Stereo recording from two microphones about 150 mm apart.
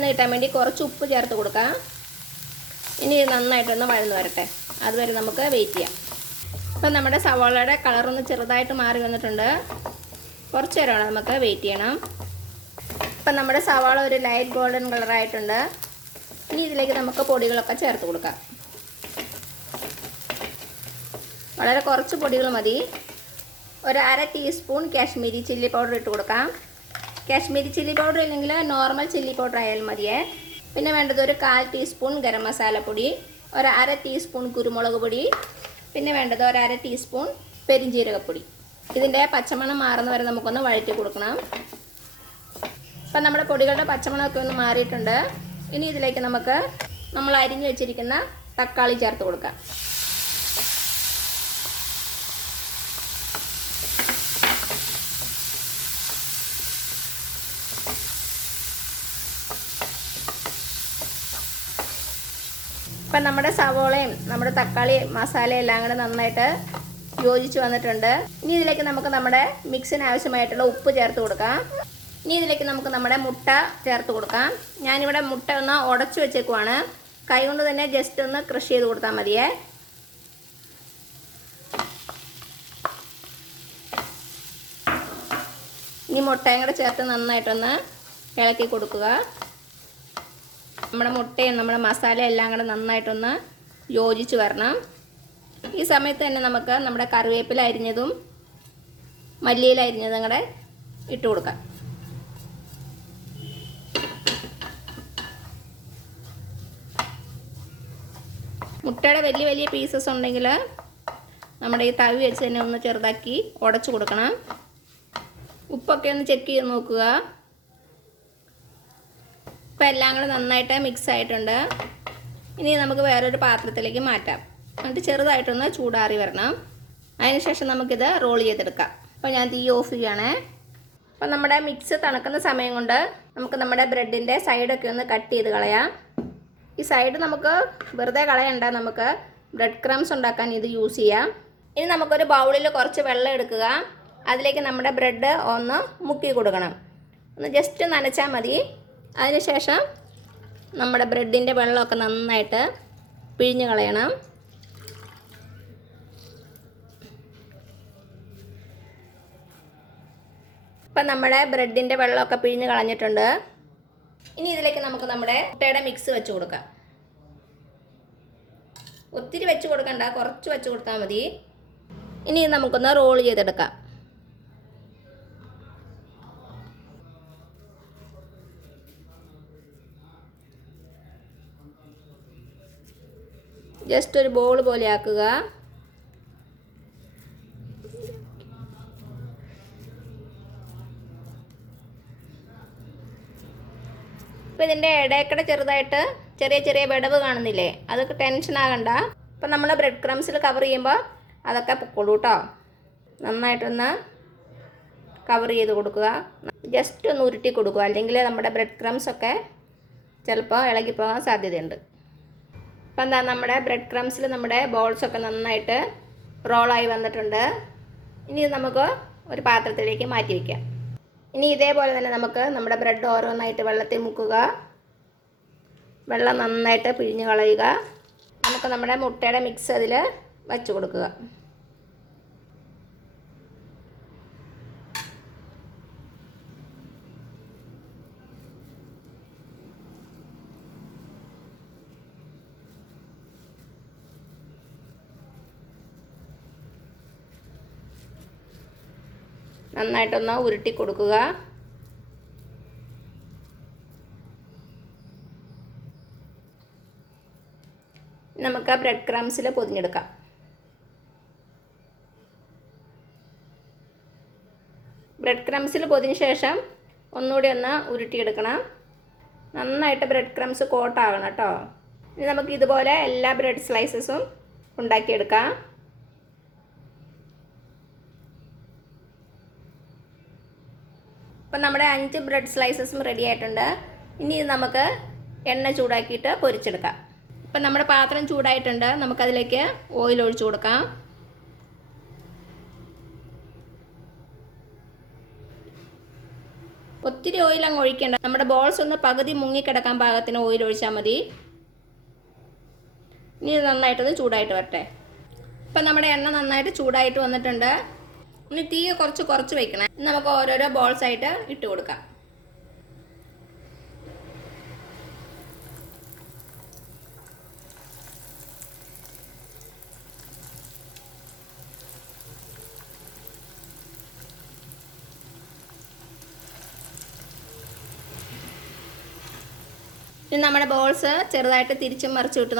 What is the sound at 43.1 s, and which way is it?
A woman's voice, 25° right (ahead or behind).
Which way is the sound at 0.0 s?
35° right (ahead or behind).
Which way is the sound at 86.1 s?
20° right (ahead or behind).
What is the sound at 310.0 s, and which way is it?
A woman's voice, 45° right (ahead or behind).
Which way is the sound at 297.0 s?
35° right (ahead or behind).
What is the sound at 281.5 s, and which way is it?
A woman's voice, 15° right (ahead or behind).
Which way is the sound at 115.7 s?
40° right (ahead or behind).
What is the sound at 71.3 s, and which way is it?
A woman's voice, 15° right (ahead or behind).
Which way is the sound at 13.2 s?
15° right (ahead or behind).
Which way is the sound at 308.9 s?
65° right (ahead or behind).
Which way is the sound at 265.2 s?
10° right (ahead or behind).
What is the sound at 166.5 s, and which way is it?
Speech, 60° right (ahead or behind).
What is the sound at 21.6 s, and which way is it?
A woman's voice, 20° right (ahead or behind).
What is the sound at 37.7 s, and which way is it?
A woman's voice, 25° right (ahead or behind).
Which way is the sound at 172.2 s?
30° right (ahead or behind).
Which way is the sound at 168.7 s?
60° right (ahead or behind).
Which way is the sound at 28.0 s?
25° right (ahead or behind).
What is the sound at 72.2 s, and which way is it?
A woman's voice, 30° right (ahead or behind).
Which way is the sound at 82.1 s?
5° right (ahead or behind).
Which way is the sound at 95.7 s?
35° right (ahead or behind).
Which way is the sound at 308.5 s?
60° right (ahead or behind).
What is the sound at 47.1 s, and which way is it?
Speech, 35° right (ahead or behind).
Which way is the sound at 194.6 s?
5° right (ahead or behind).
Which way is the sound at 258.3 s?
10° right (ahead or behind).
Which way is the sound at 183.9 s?
30° right (ahead or behind).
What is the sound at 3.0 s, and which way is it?
Stir, 35° right (ahead or behind).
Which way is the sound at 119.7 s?
45° right (ahead or behind).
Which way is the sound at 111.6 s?
45° right (ahead or behind).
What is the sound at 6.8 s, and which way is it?
A woman's voice, 35° right (ahead or behind).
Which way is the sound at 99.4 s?
30° right (ahead or behind).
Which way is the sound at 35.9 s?
45° right (ahead or behind).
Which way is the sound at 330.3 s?
40° right (ahead or behind).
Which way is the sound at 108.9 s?
45° right (ahead or behind).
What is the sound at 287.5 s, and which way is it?
A woman's voice, 45° right (ahead or behind).